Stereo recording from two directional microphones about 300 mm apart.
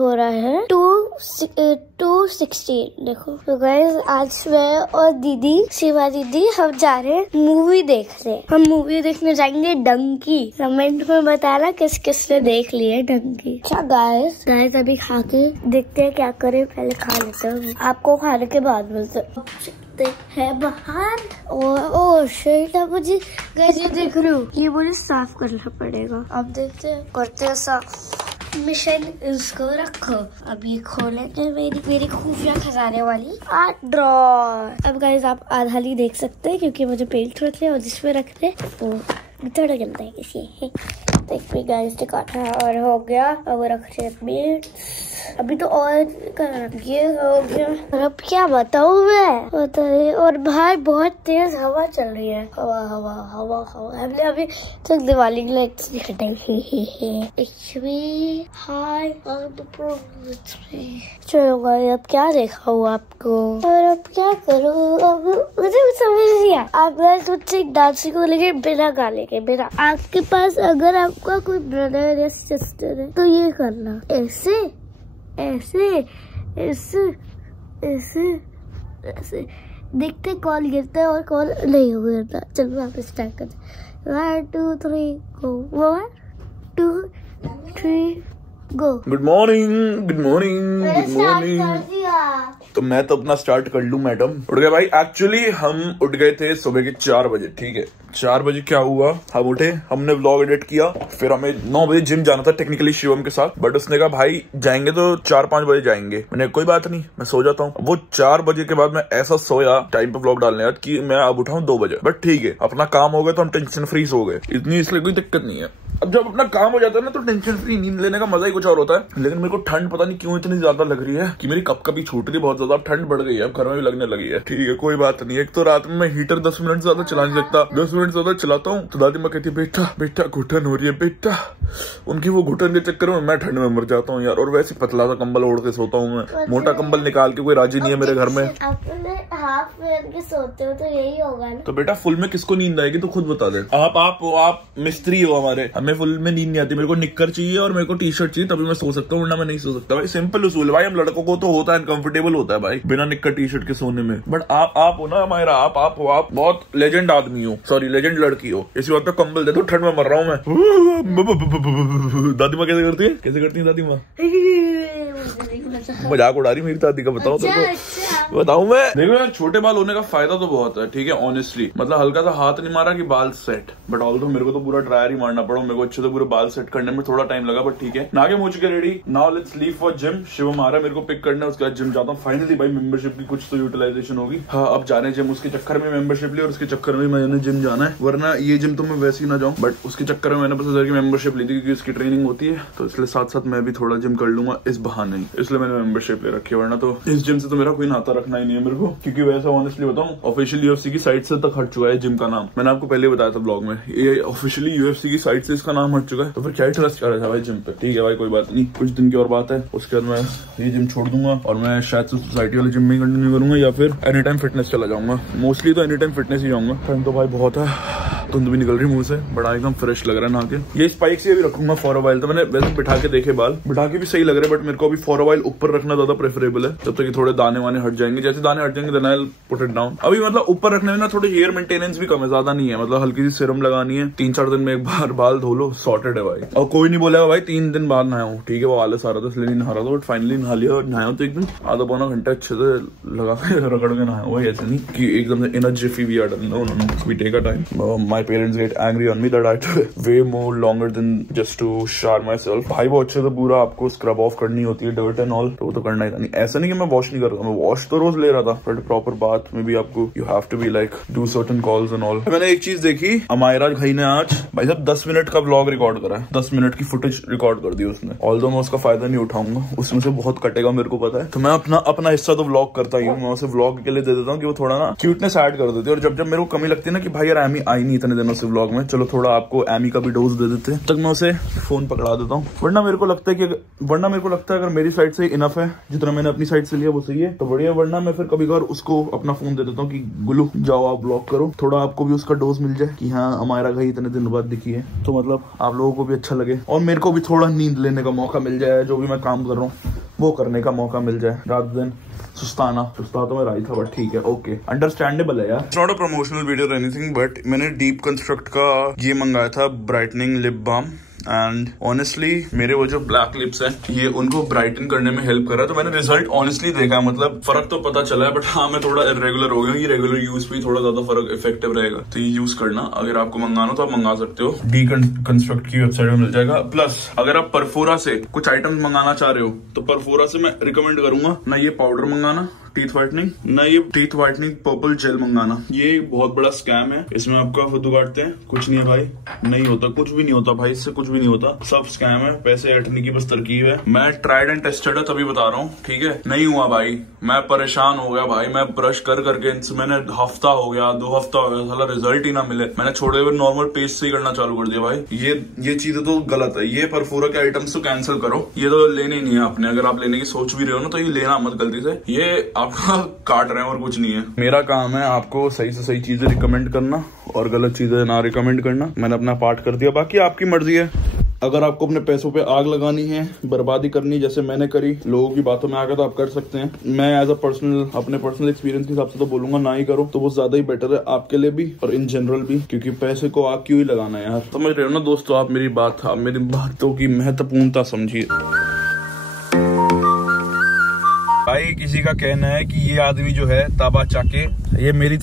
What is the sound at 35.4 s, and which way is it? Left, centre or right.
A child's voice, centre.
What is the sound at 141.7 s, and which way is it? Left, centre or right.
Speech, centre.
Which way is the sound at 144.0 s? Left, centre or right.
Centre.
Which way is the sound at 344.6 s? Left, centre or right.
Centre.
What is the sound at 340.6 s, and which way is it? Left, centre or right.
A man's voice, centre.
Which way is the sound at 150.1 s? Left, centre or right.
Centre.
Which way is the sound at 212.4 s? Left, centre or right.
Centre.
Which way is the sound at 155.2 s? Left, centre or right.
Centre.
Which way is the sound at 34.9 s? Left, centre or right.
Right.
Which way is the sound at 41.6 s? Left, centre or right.
Centre.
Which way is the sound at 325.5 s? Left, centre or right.
Centre.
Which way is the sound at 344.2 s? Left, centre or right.
Centre.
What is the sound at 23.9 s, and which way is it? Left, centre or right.
A child's voice, centre.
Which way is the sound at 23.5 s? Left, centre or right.
Centre.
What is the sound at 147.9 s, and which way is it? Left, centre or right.
Speech, centre.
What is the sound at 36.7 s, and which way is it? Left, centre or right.
A woman's voice, right.